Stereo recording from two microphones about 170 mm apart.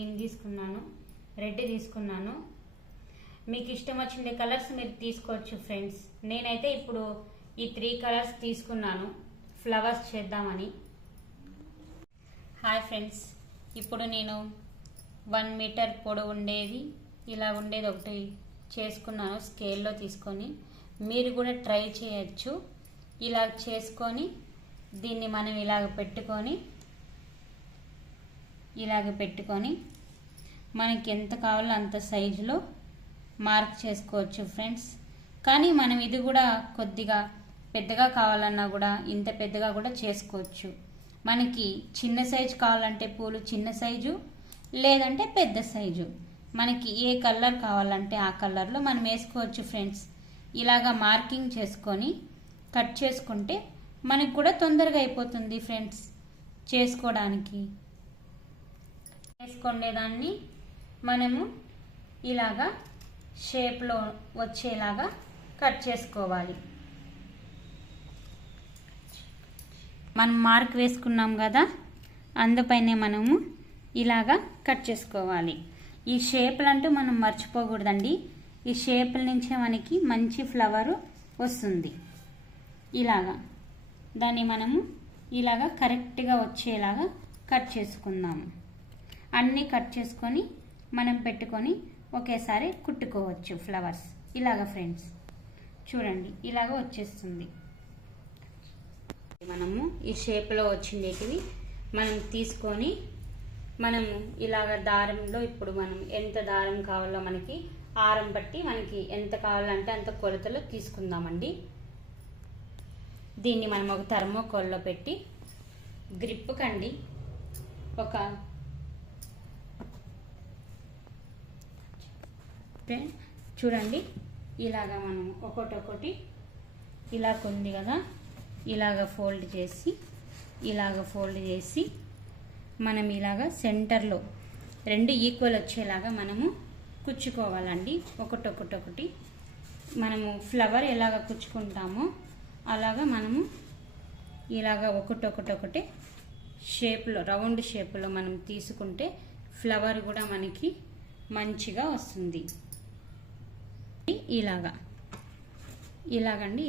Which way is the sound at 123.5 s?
55° right (ahead or behind).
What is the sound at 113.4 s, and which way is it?
A woman's voice, 35° right (ahead or behind).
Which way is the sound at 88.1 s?
55° left (ahead or behind).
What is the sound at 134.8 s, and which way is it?
A woman's voice, 50° right (ahead or behind).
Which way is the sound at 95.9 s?
50° left (ahead or behind).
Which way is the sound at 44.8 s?
25° right (ahead or behind).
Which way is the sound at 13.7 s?
30° right (ahead or behind).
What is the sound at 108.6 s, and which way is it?
A woman's voice, 50° right (ahead or behind).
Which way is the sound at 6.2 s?
45° left (ahead or behind).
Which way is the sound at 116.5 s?
50° right (ahead or behind).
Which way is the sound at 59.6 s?
25° left (ahead or behind).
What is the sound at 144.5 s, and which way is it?
A woman's voice, 50° right (ahead or behind).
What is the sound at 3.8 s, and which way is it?
A woman's voice, 45° left (ahead or behind).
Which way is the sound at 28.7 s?
30° right (ahead or behind).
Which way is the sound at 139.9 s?
45° right (ahead or behind).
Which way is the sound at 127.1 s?
45° right (ahead or behind).